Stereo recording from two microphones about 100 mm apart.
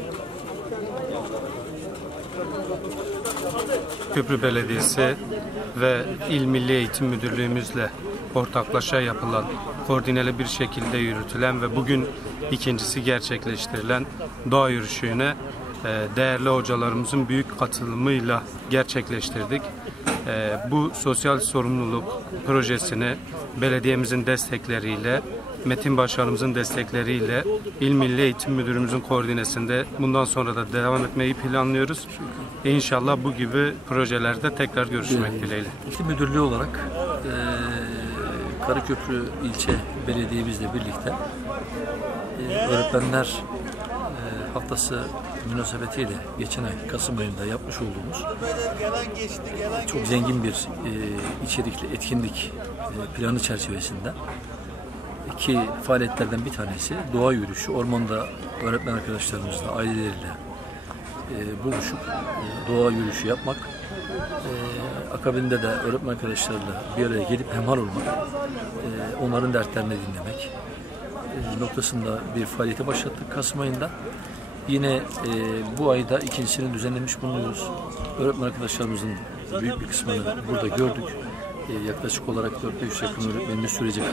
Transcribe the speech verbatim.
Gübrü Belediyesi ve İl Milli Eğitim Müdürlüğümüzle ortaklaşa yapılan, koordineli bir şekilde yürütülen ve bugün ikincisi gerçekleştirilen doğa yürüyüşüne değerli hocalarımızın büyük katılımıyla gerçekleştirdik. Bu sosyal sorumluluk projesini belediyemizin destekleriyle, Metin Başkanımızın destekleriyle, İl Milli Eğitim Müdürümüzün koordinesinde bundan sonra da devam etmeyi planlıyoruz. İnşallah bu gibi projelerde tekrar görüşmek dileğiyle. İl Müdürlüğü olarak e, Karaköprü ilçe belediyemizle birlikte e, öğretmenler e, haftası münasebetiyle geçen ay Kasım ayında yapmış olduğumuz çok zengin bir e, içerikli etkinlik e, planı çerçevesinde iki faaliyetlerden bir tanesi doğa yürüyüşü. Ormanda öğretmen arkadaşlarımızla, aileleriyle e, buluşup e, doğa yürüyüşü yapmak, e, akabinde de öğretmen arkadaşlarla bir araya gelip hemhal olmak, e, onların dertlerini dinlemek e, noktasında bir faaliyete başlattık Kasım ayında. Yine e, bu ayda ikincisini düzenlemiş bulunuyoruz. Öğretmen arkadaşlarımızın büyük bir kısmını burada gördük. E, yaklaşık olarak dört yüz yakın öğretmenimiz sürece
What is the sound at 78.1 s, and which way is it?
Speech, 15° right (ahead or behind).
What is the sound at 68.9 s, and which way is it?
Speech, 15° right (ahead or behind).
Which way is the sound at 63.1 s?
15° right (ahead or behind).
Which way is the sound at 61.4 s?
15° right (ahead or behind).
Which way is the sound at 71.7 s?
15° right (ahead or behind).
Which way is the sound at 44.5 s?
15° right (ahead or behind).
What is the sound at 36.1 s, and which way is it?
Speech, 10° right (ahead or behind).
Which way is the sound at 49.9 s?
15° right (ahead or behind).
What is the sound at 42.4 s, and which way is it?
Speech, 25° right (ahead or behind).